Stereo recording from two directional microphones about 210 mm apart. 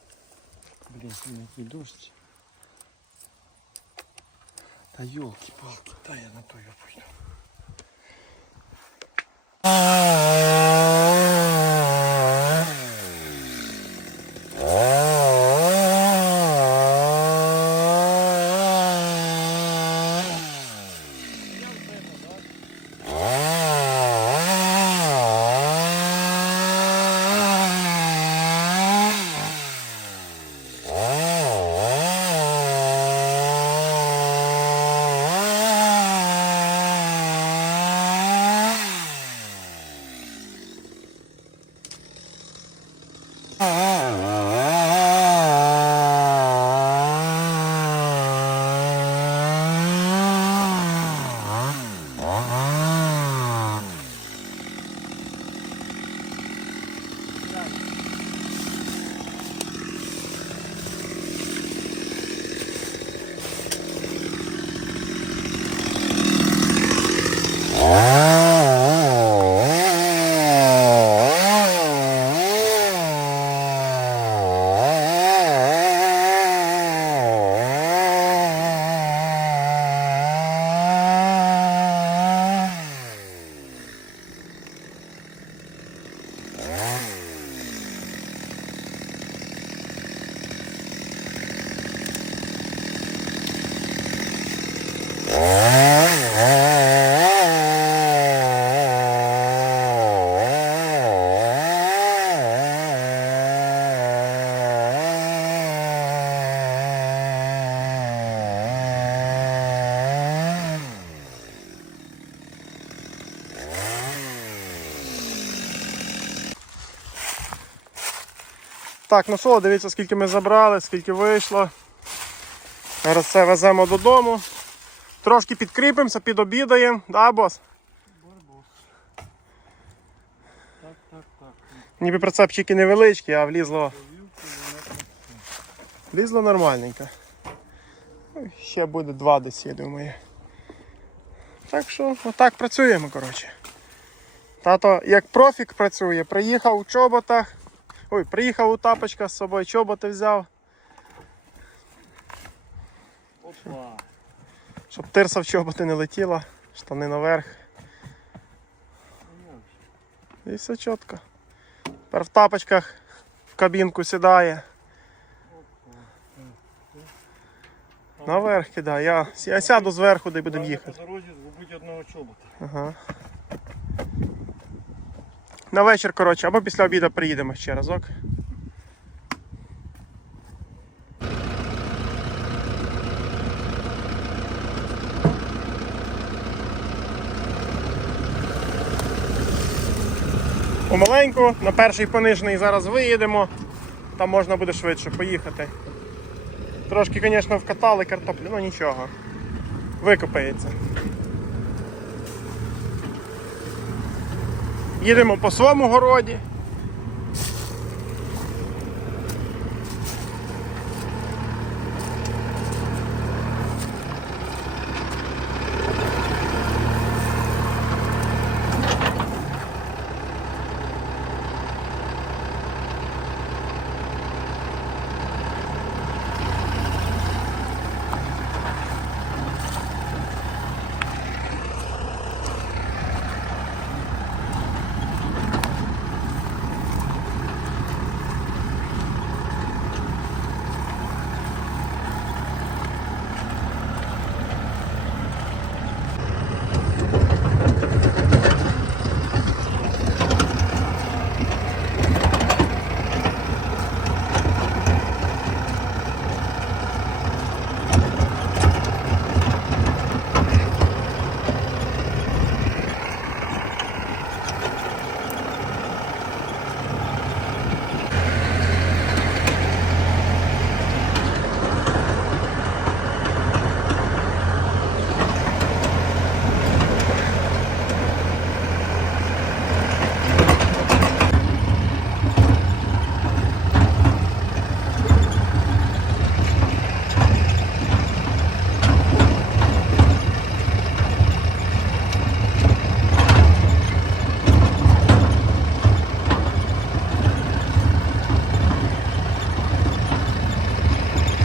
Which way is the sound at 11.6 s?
40° left (ahead or behind).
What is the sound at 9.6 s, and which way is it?
Wood, 35° left (ahead or behind).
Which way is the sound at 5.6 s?
35° left (ahead or behind).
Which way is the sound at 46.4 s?
15° left (ahead or behind).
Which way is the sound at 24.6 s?
30° left (ahead or behind).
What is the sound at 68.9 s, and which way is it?
Chainsaw, 25° right (ahead or behind).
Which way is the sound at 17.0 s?
35° left (ahead or behind).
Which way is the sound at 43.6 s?
15° left (ahead or behind).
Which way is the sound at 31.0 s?
40° left (ahead or behind).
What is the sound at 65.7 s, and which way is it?
Chainsaw, 30° left (ahead or behind).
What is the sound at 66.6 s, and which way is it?
Chainsaw, 15° left (ahead or behind).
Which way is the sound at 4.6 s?
20° left (ahead or behind).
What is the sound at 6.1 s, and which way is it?
Speech, 15° left (ahead or behind).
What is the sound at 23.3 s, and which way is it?
Chainsaw, 30° left (ahead or behind).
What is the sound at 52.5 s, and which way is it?
Chainsaw, 20° left (ahead or behind).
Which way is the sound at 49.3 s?
15° left (ahead or behind).